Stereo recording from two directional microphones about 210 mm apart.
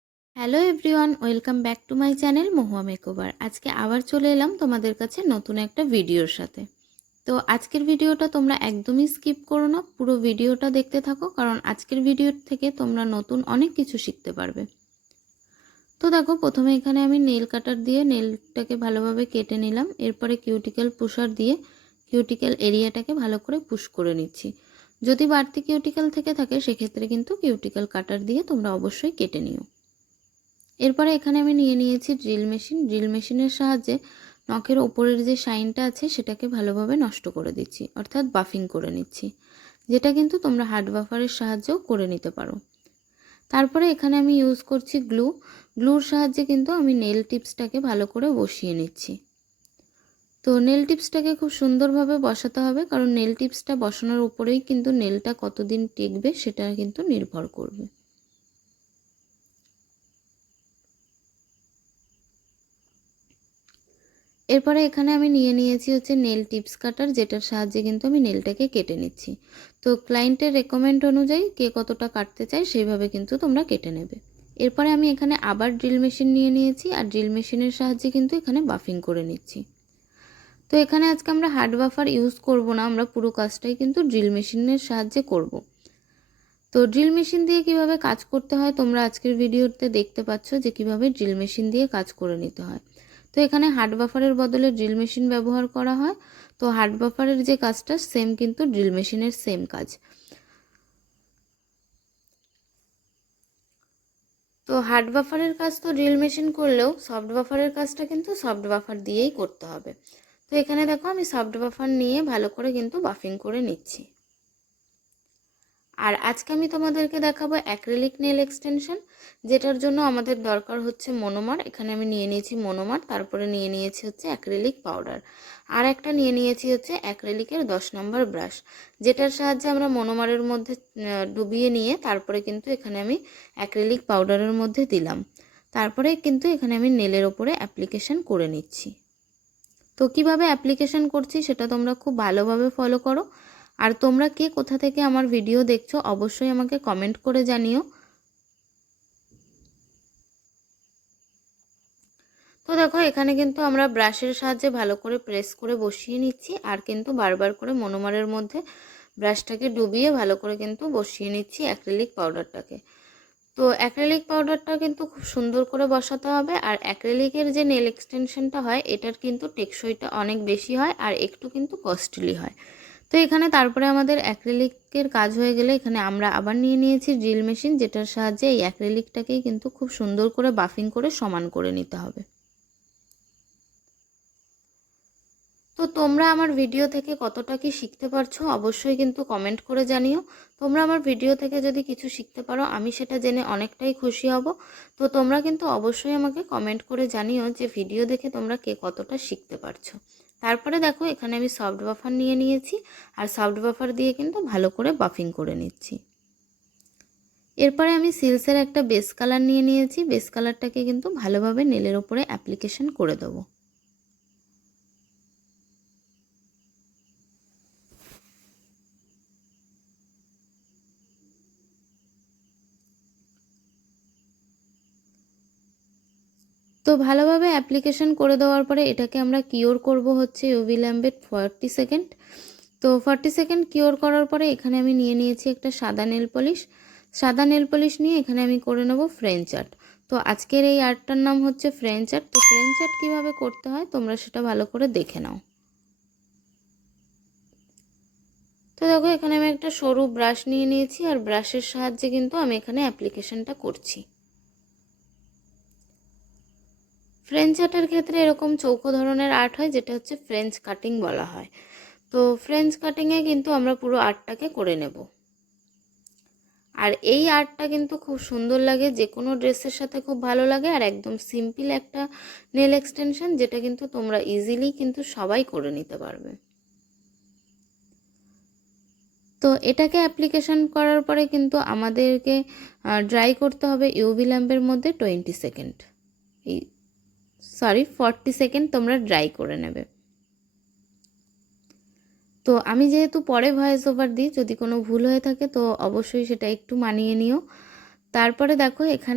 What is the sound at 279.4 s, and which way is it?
A woman's voice, 15° right (ahead or behind).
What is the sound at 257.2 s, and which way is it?
A woman's voice, 5° right (ahead or behind).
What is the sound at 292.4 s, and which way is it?
A woman's voice, 10° right (ahead or behind).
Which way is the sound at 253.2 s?
5° right (ahead or behind).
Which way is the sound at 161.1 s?
10° right (ahead or behind).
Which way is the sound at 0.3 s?
20° right (ahead or behind).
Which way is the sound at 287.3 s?
10° right (ahead or behind).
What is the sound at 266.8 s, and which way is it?
A woman's voice, 10° right (ahead or behind).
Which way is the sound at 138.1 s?
10° right (ahead or behind).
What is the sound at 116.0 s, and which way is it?
A woman's voice, 15° right (ahead or behind).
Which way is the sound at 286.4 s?
10° right (ahead or behind).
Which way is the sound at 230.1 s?
10° right (ahead or behind).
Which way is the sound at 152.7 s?
5° right (ahead or behind).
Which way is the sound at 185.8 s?
10° right (ahead or behind).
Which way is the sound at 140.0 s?
10° right (ahead or behind).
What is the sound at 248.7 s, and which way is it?
Speech, 5° right (ahead or behind).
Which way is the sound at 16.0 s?
15° right (ahead or behind).